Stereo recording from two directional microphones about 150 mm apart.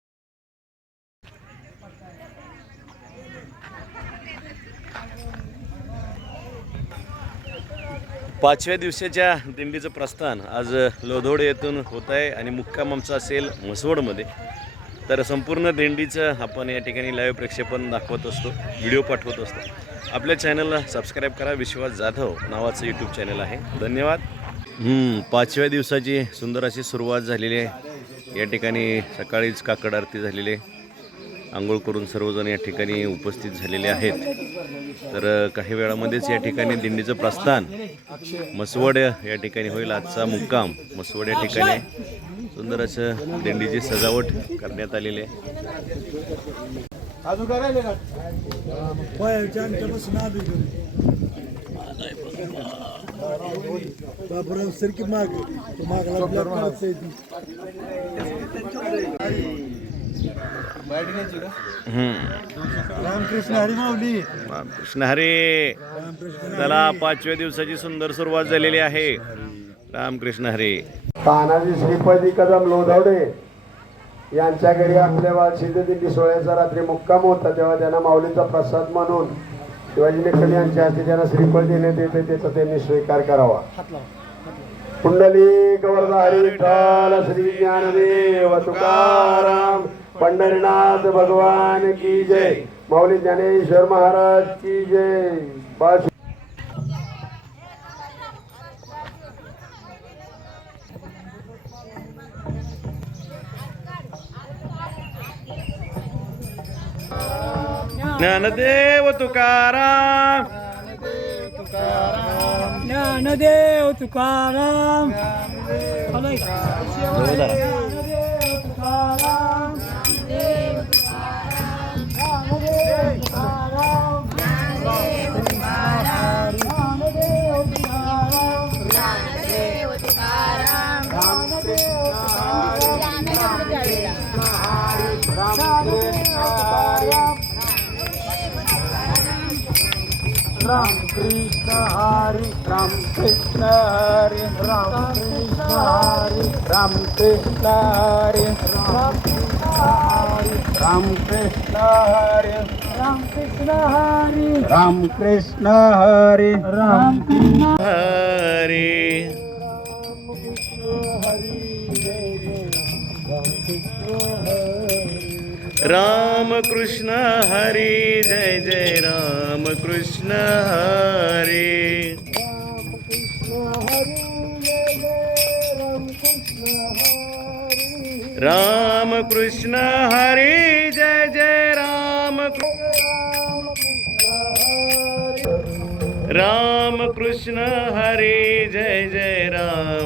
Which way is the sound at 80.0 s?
15° right (ahead or behind).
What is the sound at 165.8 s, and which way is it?
Speech, 5° left (ahead or behind).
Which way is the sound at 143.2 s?
Centre (ahead or behind).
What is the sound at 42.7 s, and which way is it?
Speech, 5° right (ahead or behind).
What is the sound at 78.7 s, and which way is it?
Speech, 20° right (ahead or behind).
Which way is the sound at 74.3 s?
20° right (ahead or behind).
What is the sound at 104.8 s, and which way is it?
Clip-clop, 35° left (ahead or behind).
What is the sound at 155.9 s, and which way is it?
Carnatic music, 5° right (ahead or behind).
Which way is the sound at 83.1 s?
15° right (ahead or behind).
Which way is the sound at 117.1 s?
Centre (ahead or behind).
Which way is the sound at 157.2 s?
40° right (ahead or behind).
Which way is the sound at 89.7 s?
15° right (ahead or behind).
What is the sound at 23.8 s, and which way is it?
Speech, centre (ahead or behind).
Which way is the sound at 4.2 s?
90° left.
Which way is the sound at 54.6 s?
90° right.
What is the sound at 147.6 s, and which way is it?
Speech, 10° left (ahead or behind).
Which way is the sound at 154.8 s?
30° left (ahead or behind).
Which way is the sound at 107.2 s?
20° left (ahead or behind).